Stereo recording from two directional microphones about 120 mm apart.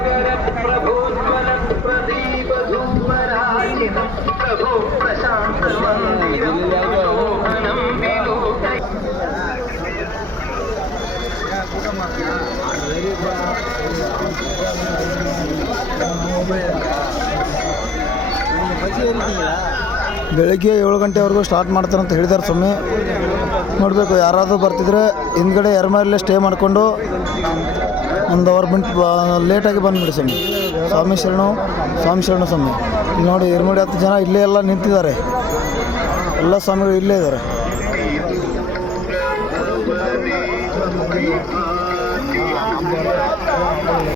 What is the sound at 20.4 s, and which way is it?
Speech, 45° left (ahead or behind).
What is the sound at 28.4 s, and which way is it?
A man's voice, 45° left (ahead or behind).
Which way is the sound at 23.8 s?
40° left (ahead or behind).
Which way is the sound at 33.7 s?
35° left (ahead or behind).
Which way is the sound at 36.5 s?
25° left (ahead or behind).